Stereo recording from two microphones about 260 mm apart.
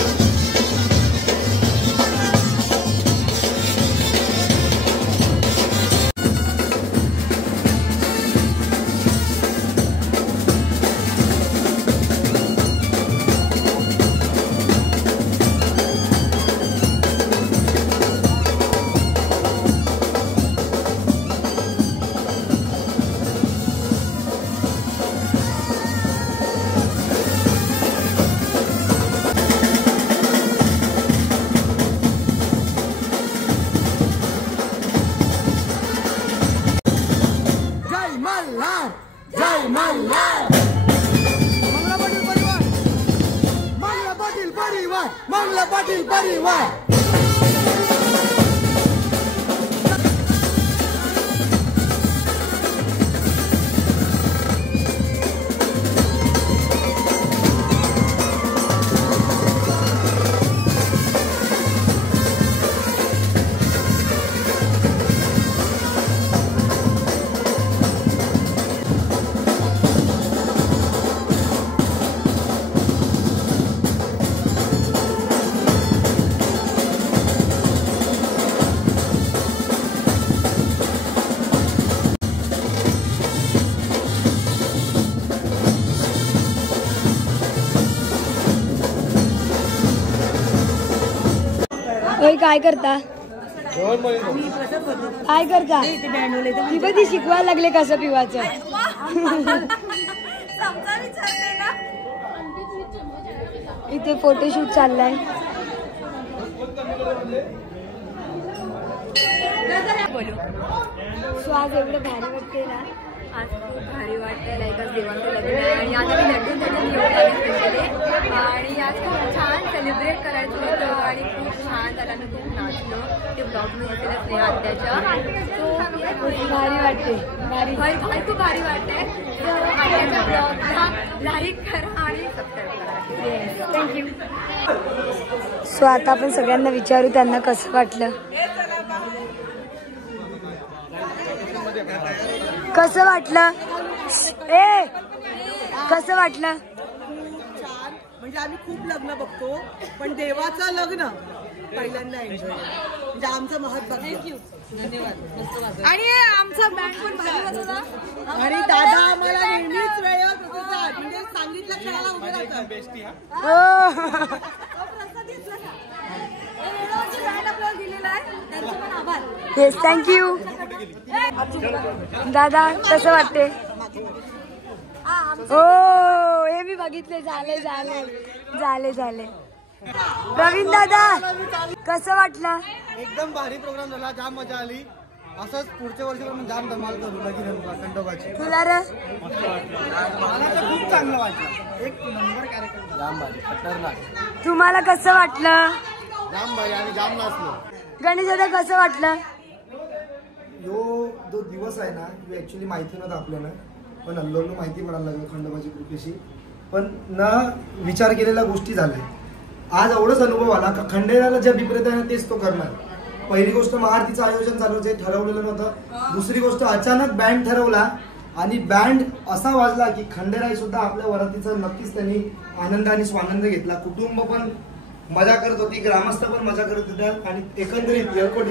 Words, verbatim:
जय मल्हार मंगला पाटील परिवार मंगला पाटील परिवार मंगला पाटील परिवार ओय काय करता काय करता ती बधी शिकवायला लागले कसं पिवायचं इथे फोटोशूट चाललाय सो आज एवढं भारी वाटते ना आज खूप भारी वाटतं लाईक आज देवांचं लग्न आहे आणि आता मी लड्डूंसाठी निवडले आणि आज खूप छान सेलिब्रेट करायचं होतं आणि खूप छान त्याला मी खूप नाचलो ते ब्लॉगमध्ये केलं स्नेहात्याच्या तो भारी वाटते भारी भारी खूप भारी वाटते तर आताच्या ब्लॉगला लाईक करा आणि सबस्क्राईब करा थँक्यू सो आता आपण सगळ्यांना विचारू त्यांना कसं वाटलं कसं वाटलं ए कसं वाटलं छान म्हणजे आम्ही खूप लग्न बघतो पण देवाचं लग्न पहिल्यांदा एन्जॉय म्हणजे आमचं महत्व धन्यवाद आणि आमचा बँड पण भारी होता आणि दादा आम्हाला नेहमीच वेळेवर होता म्हणजे सांगितलं खेळायला उभे राहतात बेस्टी हा येस थँक्यू दादा कसं वाटते हो हे मी बघितले झाले झाले झाले झाले प्रवीण दादा कसं वाटलं एकदम भारी प्रोग्राम झाला जाम मजा आली असंच पुढच्या वर्षी पण जाम धमाल करू खंडोबाची तुला रे मला तर खूप चांगलं वाटलं एक नंबर कार्यक्रम जाम भारी खतरनाक तुम्हाला कसं वाटलं जाम भारी आणि जाम नाचलो गणेश दादा कसं वाटलं यो जो दिवस आहे ना तो ऍक्च्युअली माहिती नव्हता आपल्याला पण हल्लोनं माहिती पडायला लागलं खंडोबाची कृपेशी पण न विचार केलेल्या गोष्टी झाल्या आज एवढंच अनुभव आला का खंडेराला ज्या विपरीत आहे तेच तो करणार पहिली गोष्ट महाआरतीचं आयोजन झालं जे ठरवलेलं नव्हतं दुसरी गोष्ट अचानक बँड ठरवला आणि बँड असा वाजला की खंडेराय सुद्धा आपल्या वरातीचा नक्कीच त्यांनी आनंद आणि स्वानंद घेतला कुटुंब पण मजा करत होती ग्रामस्थ पण मजा करत होत्या आणि एकंदरीत एअरपोर्ट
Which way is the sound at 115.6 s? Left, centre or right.
Centre.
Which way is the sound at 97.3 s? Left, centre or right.
Right.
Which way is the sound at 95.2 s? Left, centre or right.
Centre.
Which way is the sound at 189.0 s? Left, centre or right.
Left.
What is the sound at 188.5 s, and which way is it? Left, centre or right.
Speech, centre.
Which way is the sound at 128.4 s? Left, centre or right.
Centre.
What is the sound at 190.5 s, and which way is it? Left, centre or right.
Speech, left.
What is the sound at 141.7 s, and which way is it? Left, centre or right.
Chatter, left.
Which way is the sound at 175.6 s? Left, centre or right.
Centre.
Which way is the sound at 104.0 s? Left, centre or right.
Centre.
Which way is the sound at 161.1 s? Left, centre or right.
Right.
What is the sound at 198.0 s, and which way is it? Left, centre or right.
Speech, centre.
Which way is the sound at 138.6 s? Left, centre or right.
Left.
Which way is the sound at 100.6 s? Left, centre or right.
Centre.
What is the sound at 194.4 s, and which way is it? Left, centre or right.
Speech, centre.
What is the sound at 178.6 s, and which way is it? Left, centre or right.
A woman's voice, centre.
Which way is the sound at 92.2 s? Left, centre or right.
Centre.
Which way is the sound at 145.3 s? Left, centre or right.
Left.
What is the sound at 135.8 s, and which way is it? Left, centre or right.
A woman's voice, centre.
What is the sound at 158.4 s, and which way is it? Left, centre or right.
A woman's voice, right.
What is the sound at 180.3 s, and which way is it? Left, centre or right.
A woman's voice, centre.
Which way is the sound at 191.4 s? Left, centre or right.
Left.